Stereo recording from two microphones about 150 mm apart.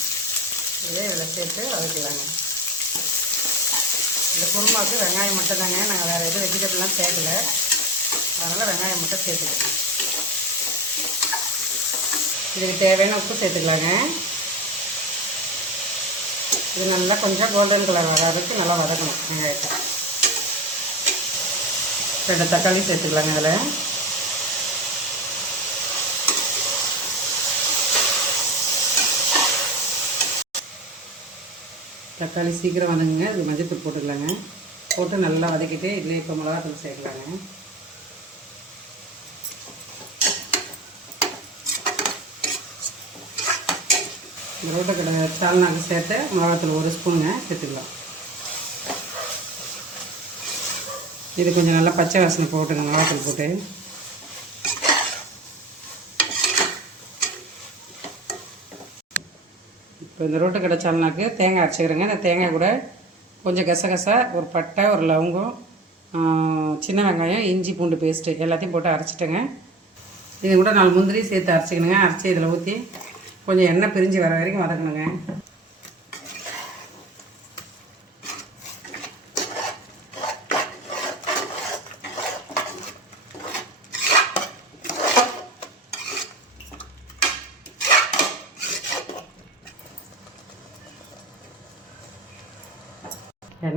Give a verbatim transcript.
இதே இதில் சேர்த்து வதக்கலாங்க. இந்த குருமாவுக்கு வெங்காயம் மட்டும் தாங்க, நாங்கள் வேறு எதுவும் வெஜிடபிள்லாம் சேர்க்கல, அதனால் வெங்காயம் மட்டும் சேர்த்துக்கலாம். இதுக்கு தேவையான உப்பு சேர்த்துக்கலாங்க. இது நல்லா கொஞ்சம் கோல்டன் கலர் வர வரைக்கும் நல்லா வதக்கணும். வெங்காயத்தை ரெண்டு தக்காளி சேர்த்துக்கலாங்க. இதில் தக்காளி சீக்கிரம் வதங்குங்க. இது மஞ்சத்தூள் போட்டுக்கலாங்க. போட்டு நல்லா வதக்கிட்டு இதில் இப்போ மிளகாத்தூள் சேர்க்கலாங்க. இந்த ரோட்டக்கடை சால்னாக்கு சேர்த்து மிளகாத்தூள் ஒரு ஸ்பூனுங்க சேர்த்துக்கலாம். இது கொஞ்சம் நல்லா பச்சை வாசனை போட்டுங்க. மிளகாத்தூள் போட்டு இப்போ இந்த ரோட்டக்கடை சால்னாக்கு தேங்காய் அரைச்சிக்கிறேங்க. இந்த தேங்காய் கூட கொஞ்சம் கசகசா, ஒரு பட்டை, ஒரு லவங்கம், சின்ன வெங்காயம், இஞ்சி பூண்டு பேஸ்ட்டு எல்லாத்தையும் போட்டு அரைச்சிட்டேங்க. இது கூட நாலு முந்திரி சேர்த்து அரைச்சிக்கணுங்க. அரைச்சி இதில் ஊற்றி கொஞ்சம் எண்ணெய் பிரிஞ்சு வர வரைக்கும் வதக்கணுங்க.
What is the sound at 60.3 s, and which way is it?
Speech, 55° right (ahead or behind).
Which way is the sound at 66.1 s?
45° right (ahead or behind).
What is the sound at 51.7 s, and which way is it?
Speech, 60° right (ahead or behind).